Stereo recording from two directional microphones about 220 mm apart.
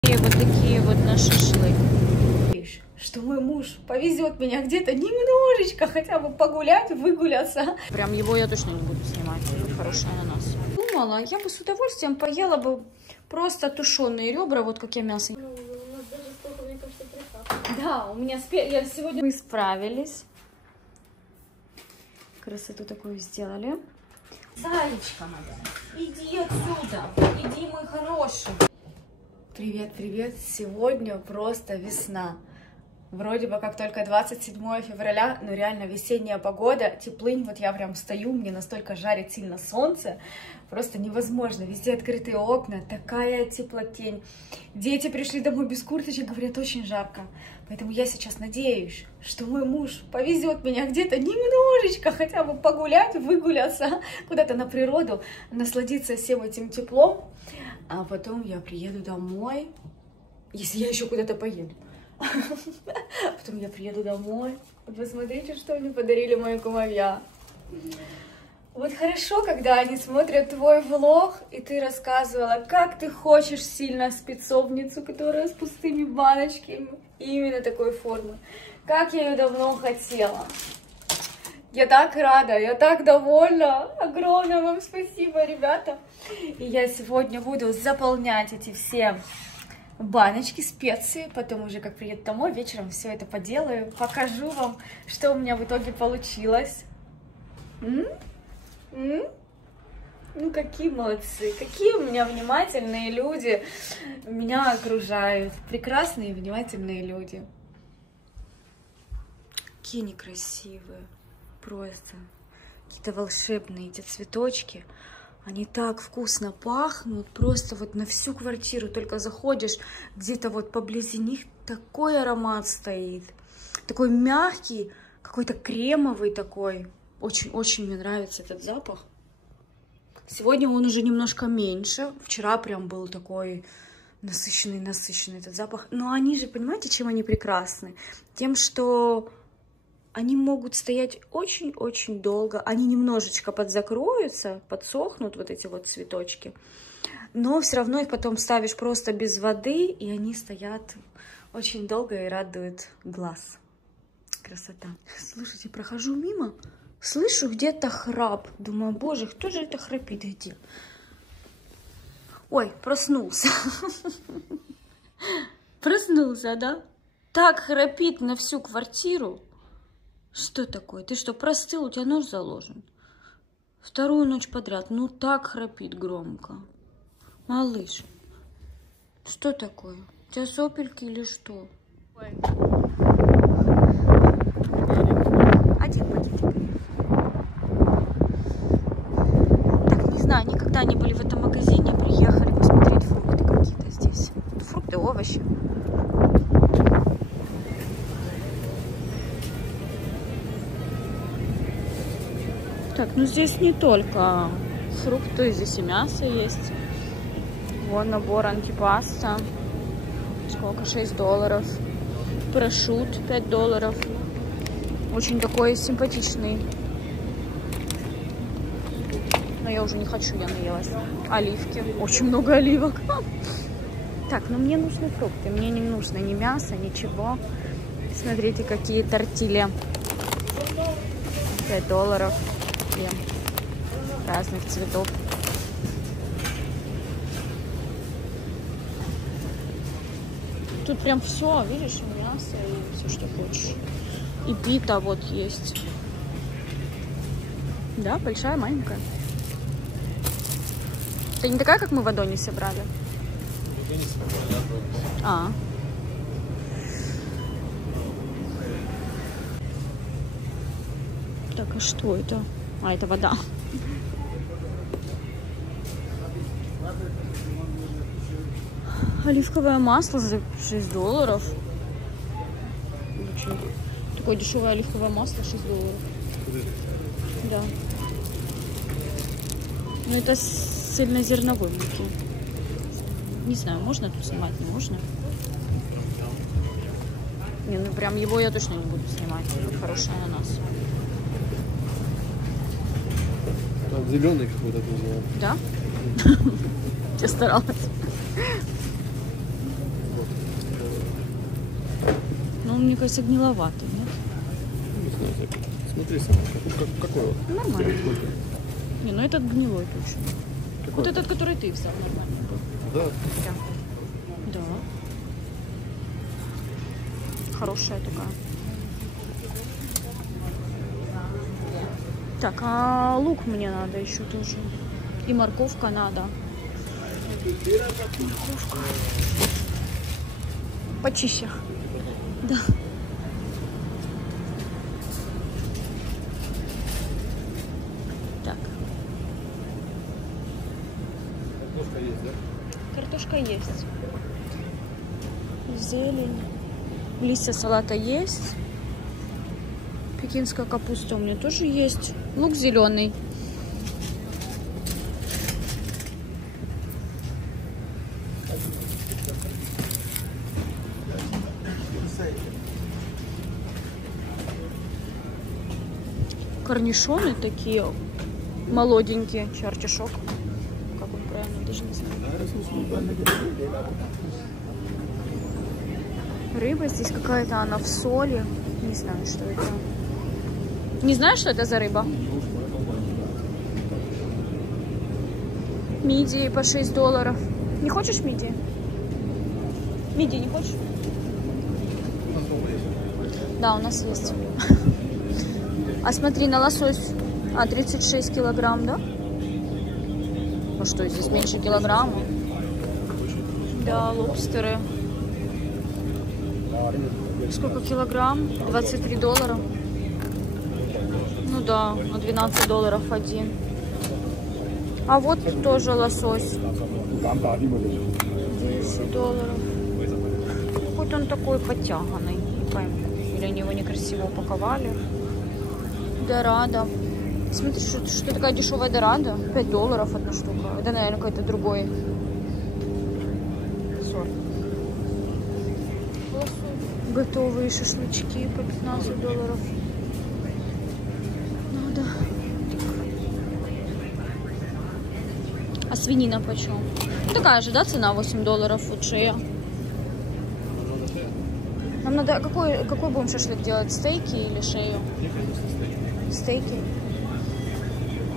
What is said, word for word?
Вот такие вот на шашлык. Что мой муж повезет меня где-то немножечко хотя бы погулять, выгуляться. Прям его я точно не буду снимать. Хороший ананас. Думала, я бы с удовольствием поела бы просто тушеные ребра, вот как я мясо. Ну, у нас даже столько, мне кажется, приход. Да, у меня я сегодня... Мы справились. Красоту такую сделали. Зайчка моя, иди отсюда, иди, мой хороший. Привет, привет, сегодня просто весна. Вроде бы как только двадцать седьмое февраля, но реально весенняя погода, теплынь, вот я прям стою, мне настолько жарит сильно солнце, просто невозможно, везде открытые окна, такая теплотень. Дети пришли домой без курточек, говорят, очень жарко, поэтому я сейчас надеюсь, что мой муж повезет меня где-то немножечко хотя бы погулять, выгуляться, куда-то на природу, насладиться всем этим теплом, а потом я приеду домой, если я еще куда-то поеду. Потом я приеду домой. Вот посмотрите, что мне подарили мои кумовья. Вот хорошо, когда они смотрят твой влог, и ты рассказывала, как ты хочешь сильно спецовницу, которая с пустыми баночками, именно такой формы. Как я ее давно хотела. Я так рада, я так довольна. Огромное вам спасибо, ребята. И я сегодня буду заполнять эти все баночки, специи, потом уже как приеду домой, вечером все это поделаю, покажу вам, что у меня в итоге получилось. М? М? Ну, какие молодцы, какие у меня внимательные люди меня окружают, прекрасные внимательные люди. Какие они красивые, просто какие-то волшебные эти цветочки. Они так вкусно пахнут, просто вот на всю квартиру, только заходишь, где-то вот поблизи них такой аромат стоит. Такой мягкий, какой-то кремовый такой. Очень-очень мне нравится этот запах. Сегодня он уже немножко меньше. Вчера прям был такой насыщенный-насыщенный этот запах. Но они же, понимаете, чем они прекрасны? Тем, что они могут стоять очень-очень долго. Они немножечко подзакроются, подсохнут, вот эти вот цветочки. Но все равно их потом ставишь просто без воды, и они стоят очень долго и радуют глаз. Красота. Слушайте, прохожу мимо, слышу где-то храп. Думаю, боже, кто же это храпит? Где? Ой, проснулся. Проснулся, да? Так храпит на всю квартиру. Что такое? Ты что, простыл? У тебя нож заложен? Вторую ночь подряд. Ну так храпит громко. Малыш, что такое? У тебя сопельки или что? Ой. Один пакетик. Так, не знаю, никогда не были в этом магазине. Приехали посмотреть фрукты какие-то здесь. Фрукты, овощи. Так, ну здесь не только фрукты, здесь и мясо есть. Вон набор антипаста. Сколько? шесть долларов. Прошут пять долларов. Очень такой симпатичный. Но я уже не хочу, я наелась. Оливки. Очень много оливок. Так, ну мне нужны фрукты. Мне не нужно ни мяса, ничего. Смотрите, какие тортилья. пять долларов. Разных цветов. Тут прям все, видишь, мясо и все, что хочешь. И пита вот есть. Да, большая, маленькая. Это не такая, как мы в Адонисе брали? В Адонисе брали, а. Так, а что это? А, это вода. Оливковое масло за шесть долларов. Очень. Такое дешевое оливковое масло, шесть долларов. Да. Ну это с цельнозерновой муки. Не знаю, можно тут снимать, не можно? Не, ну прям его я точно не буду снимать. Тут хороший ананас. Там зеленый какой-то был. Да? Я старалась. Ну, мне кажется, гниловатый, нет? Не знаю, смотри сама, как, какой вот? Нормально. Не, ну этот гнилой точно. Какой? Вот этот, который ты взял, нормальный был. Да? Да. Да. Хорошая такая. Так, а лук мне надо еще тоже. И морковка надо. Морковка. Почище. Да. Так. Картошка есть, да? Картошка есть. Зелень. Листья салата есть. Пекинская капуста у меня тоже есть. Лук зеленый. Корнишоны такие молоденькие, артишок. Как он правильно, даже не знаю. Рыба здесь какая-то, она в соли. Не знаю, что это. Не знаю, что это за рыба? Мидии по шесть долларов. Не хочешь мидии? Мидии не хочешь? Да, у нас есть. А смотри, на лосось. А, тридцать шесть килограмм, да? Ну что, здесь меньше килограмма? Да, лобстеры. Сколько килограмм? двадцать три доллара. Ну да, на двенадцать долларов один. А вот тоже лосось. десять долларов. Хоть он такой подтяганный. Не пойму. Или они его некрасиво упаковали. Дорадо. Смотри, что, что такая дешевая дорадо. пять долларов одна штука. Это, наверное, какой-то другой сорт. Готовые шашлычки по пятнадцать долларов. Надо. А свинина почем? Ну, такая же, да, цена восемь долларов. Вот шея. Нам надо... Какой, какой будем шашлык делать? Стейки или шею? Стейки.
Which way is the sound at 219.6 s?
15° left (ahead or behind).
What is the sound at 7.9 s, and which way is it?
A woman's voice, 15° left (ahead or behind).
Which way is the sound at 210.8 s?
20° left (ahead or behind).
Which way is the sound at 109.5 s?
5° left (ahead or behind).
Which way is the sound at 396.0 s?
15° left (ahead or behind).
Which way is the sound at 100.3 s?
5° left (ahead or behind).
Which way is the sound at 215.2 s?
15° left (ahead or behind).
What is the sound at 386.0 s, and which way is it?
Speech, 15° left (ahead or behind).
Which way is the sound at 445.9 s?
25° left (ahead or behind).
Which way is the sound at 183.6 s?
15° left (ahead or behind).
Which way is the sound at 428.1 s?
20° left (ahead or behind).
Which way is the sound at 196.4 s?
Centre (ahead or behind).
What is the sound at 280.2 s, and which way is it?
A woman's voice, 30° left (ahead or behind).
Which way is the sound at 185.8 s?
10° left (ahead or behind).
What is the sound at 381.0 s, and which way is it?
Speech, 25° left (ahead or behind).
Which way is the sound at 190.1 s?
15° left (ahead or behind).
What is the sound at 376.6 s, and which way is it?
Speech, 10° left (ahead or behind).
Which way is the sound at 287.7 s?
15° left (ahead or behind).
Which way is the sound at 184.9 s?
Centre (ahead or behind).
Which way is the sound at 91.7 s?
5° left (ahead or behind).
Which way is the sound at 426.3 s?
20° left (ahead or behind).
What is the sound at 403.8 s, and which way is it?
Speech, 5° left (ahead or behind).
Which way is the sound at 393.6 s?
15° left (ahead or behind).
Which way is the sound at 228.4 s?
10° left (ahead or behind).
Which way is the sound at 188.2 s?
Centre (ahead or behind).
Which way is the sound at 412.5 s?
5° right (ahead or behind).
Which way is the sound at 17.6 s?
5° left (ahead or behind).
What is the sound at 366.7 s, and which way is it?
Speech, 20° left (ahead or behind).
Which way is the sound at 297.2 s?
15° left (ahead or behind).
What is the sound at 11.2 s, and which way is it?
A woman's voice, 15° left (ahead or behind).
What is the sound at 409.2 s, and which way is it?
A woman's voice, 15° left (ahead or behind).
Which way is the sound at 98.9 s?
Centre (ahead or behind).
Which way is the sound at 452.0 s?
10° left (ahead or behind).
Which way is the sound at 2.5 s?
5° left (ahead or behind).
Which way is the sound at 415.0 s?
15° left (ahead or behind).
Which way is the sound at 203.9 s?
25° left (ahead or behind).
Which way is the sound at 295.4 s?
20° left (ahead or behind).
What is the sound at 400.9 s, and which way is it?
A woman's voice, 15° left (ahead or behind).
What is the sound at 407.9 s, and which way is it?
Speech, centre (ahead or behind).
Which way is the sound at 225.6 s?
10° left (ahead or behind).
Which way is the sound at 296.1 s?
20° left (ahead or behind).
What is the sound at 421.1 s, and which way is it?
Speech, 10° left (ahead or behind).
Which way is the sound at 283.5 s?
25° left (ahead or behind).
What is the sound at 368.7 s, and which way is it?
Speech, 20° left (ahead or behind).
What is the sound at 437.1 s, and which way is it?
Speech, 15° left (ahead or behind).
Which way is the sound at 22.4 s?
5° left (ahead or behind).